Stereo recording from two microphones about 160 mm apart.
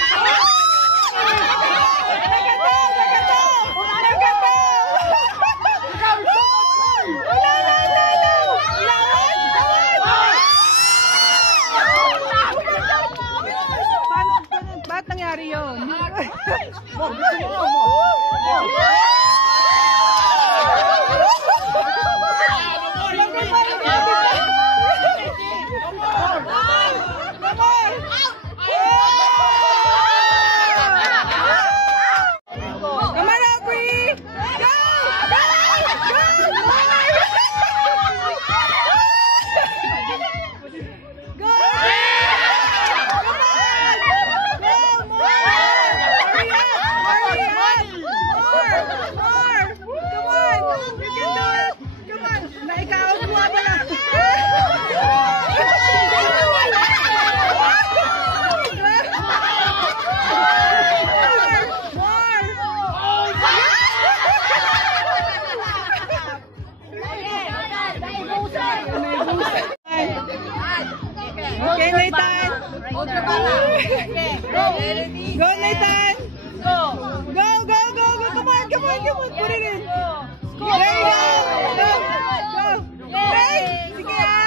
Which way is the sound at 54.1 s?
85° right.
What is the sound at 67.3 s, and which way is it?
Chatter, 10° left (ahead or behind).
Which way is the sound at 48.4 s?
80° right.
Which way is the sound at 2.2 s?
50° right (ahead or behind).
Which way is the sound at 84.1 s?
65° right (ahead or behind).